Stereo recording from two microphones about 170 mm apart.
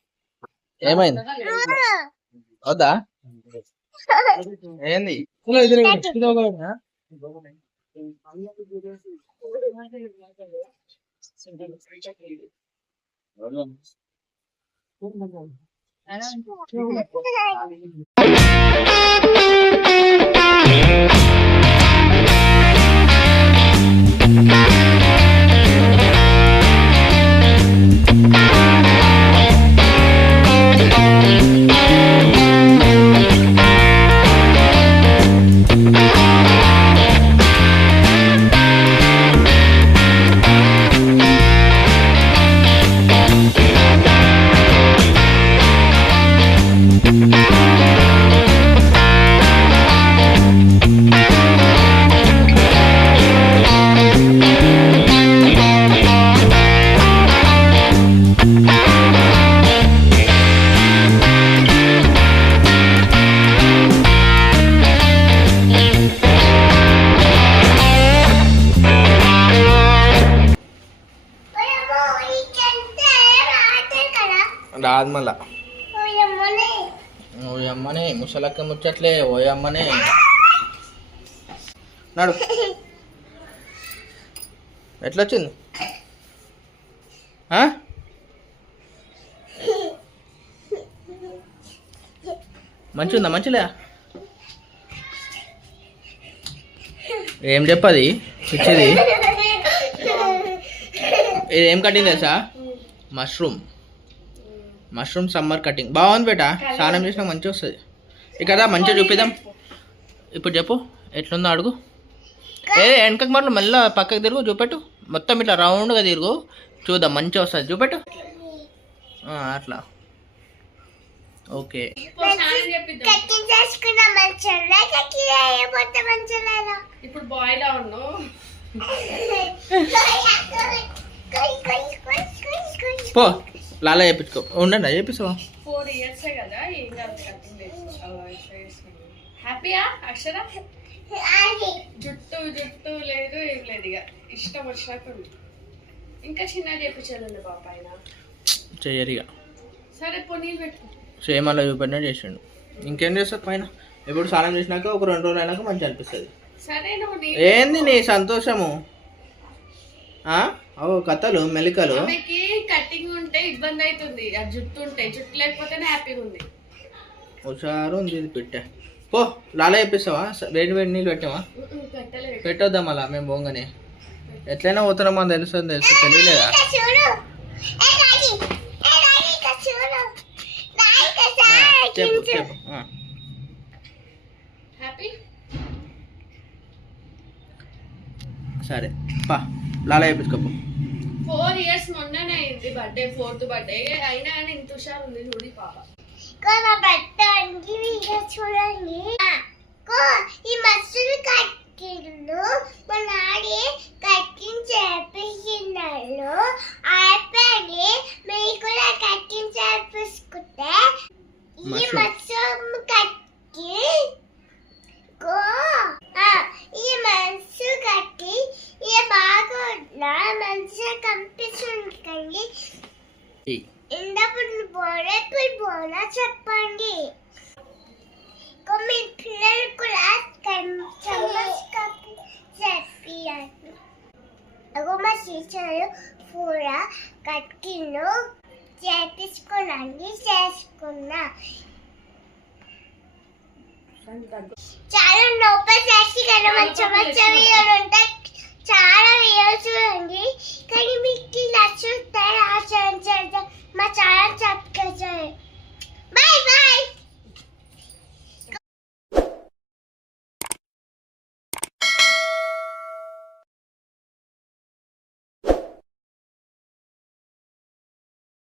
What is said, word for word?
ఏమైంది వద్దా ఏంది రాదు మళ్ళా ఓయమ్మనే ముసలక్క ముచ్చట్లే ఓయమ్మనే నడు ఎట్లా వచ్చింది మంచిగుందా మంచిలే ఏం చెప్పది పిచ్చిది ఇది ఏం కట్టింది తెలుసా మష్రూమ్ మష్రూమ్ సమ్మర్ కటింగ్ బాగుంది బేటా స్నానం చేసినా మంచిగా వస్తుంది ఇక్కడ మంచిగా చూపిద్దాం ఇప్పుడు చెప్పు ఎట్లుందో అడుగు ఏ వెనకకి మరి మళ్ళీ పక్కకి తిరుగు చూపెట్టు మొత్తం ఇట్లా రౌండ్గా తిరుగు చూద్దాం మంచిగా వస్తుంది చూపెట్టు అట్లా ఓకే ఇప్పుడు బాయిల్ అవును పో లాలా చేయించుకో ఉండండి చేపిస్తావా ఫోర్ ఇయర్స్ కదా ఏం కాదు హ్యాపీయా అక్షర జుట్టు జుట్టు లేదు ఏం లేదు ఇక ఇష్టం వచ్చినట్టు ఇంకా చిన్న చేయించాలండి బాబు ఆయన చెయ్యరు ఇక సరే పొనీలు పెట్టు సేమ్ అలా చూపెట్టినా చేసాడు ఇంకేం చేస్తారు పైన ఎప్పుడు స్నానం చేసినాక ఒక రెండు రోజులు అయినాక మంచిగా అనిపిస్తుంది సరే ఏంది నీ సంతోషము ఓ కథలు మెలికలు కటింగ్ ఉంటే ఇబ్బంది అవుతుంది జుట్టు ఉంటే జుట్టు లేకపోతేనే హ్యాపీగా ఉంది హుషారు ఉంది ఇది పెట్టా పో లాలా చెప్పిస్తావా వేడి వేడి నీళ్ళు పెట్టావా పెట్టొద్దాం అలా మేము పోగానే ఎట్లయినా పోతున్నామో తెలుసు తెలుసు తెలియలేదా చెప్పు చెప్పు సరే పా లాలా చేయించుకోపో ఫోర్ ఇయర్స్ మొన్ననే అయింది బర్త్డే ఫోర్త్ బర్త్డే అయినా కానీ ఇంత హుషారు ఉంది చూడి పాప చూడండి ఈ మస్తులు కట్టిండు మా నాడి కట్టింగ్ చేపించినాడు అయిపోయి మీరు కూడా కట్టింగ్ చేపించుకుంటే ఈ మత్స్యం కట్టి ఈ మనసు కట్టి ఈ బాగా మంచిగా కనిపిస్తుంది ఇందప్పుడు బోనా బోనా చెప్పండి మీ పిల్లలు కూడా చెప్పియాలి అగో మా టీచర్ కూడా కట్టిను చేపించుకోవడానికి చేసుకున్నా చాలా నొప్పి చేసి కదా మంచి మంచి వీడియోలు ఉంటాయి చాలా వీడియోస్ చూడండి కానీ మీకు నచ్చుతాయి ఆచరించండి మా ఛానల్ సబ్స్క్రైబ్ చేయండి బాయ్ బాయ్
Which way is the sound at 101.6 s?
5° right (ahead or behind).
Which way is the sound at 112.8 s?
5° left (ahead or behind).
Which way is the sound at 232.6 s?
10° left (ahead or behind).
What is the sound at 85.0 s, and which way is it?
Speech, centre (ahead or behind).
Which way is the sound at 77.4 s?
20° right (ahead or behind).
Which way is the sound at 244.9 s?
20° left (ahead or behind).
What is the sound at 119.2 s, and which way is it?
Speech, centre (ahead or behind).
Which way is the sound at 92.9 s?
10° right (ahead or behind).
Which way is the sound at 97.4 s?
5° left (ahead or behind).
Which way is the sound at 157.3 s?
Centre (ahead or behind).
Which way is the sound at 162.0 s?
70° left (ahead or behind).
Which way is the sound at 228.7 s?
10° left (ahead or behind).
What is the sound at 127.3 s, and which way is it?
A woman's voice, 30° left (ahead or behind).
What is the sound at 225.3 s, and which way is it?
A child's voice, 5° left (ahead or behind).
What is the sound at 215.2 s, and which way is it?
Babbling, 5° left (ahead or behind).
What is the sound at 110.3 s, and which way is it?
Speech, centre (ahead or behind).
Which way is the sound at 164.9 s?
65° left (ahead or behind).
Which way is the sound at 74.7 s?
5° left (ahead or behind).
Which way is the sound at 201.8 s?
5° left (ahead or behind).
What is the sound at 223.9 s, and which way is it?
Child singing, 5° left (ahead or behind).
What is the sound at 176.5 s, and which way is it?
A child's voice, 15° right (ahead or behind).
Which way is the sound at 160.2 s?
10° right (ahead or behind).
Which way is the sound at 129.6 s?
5° left (ahead or behind).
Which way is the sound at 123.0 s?
15° left (ahead or behind).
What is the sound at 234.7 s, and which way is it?
A child's voice, 10° left (ahead or behind).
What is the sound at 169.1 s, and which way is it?
Speech, 5° right (ahead or behind).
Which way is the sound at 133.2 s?
5° left (ahead or behind).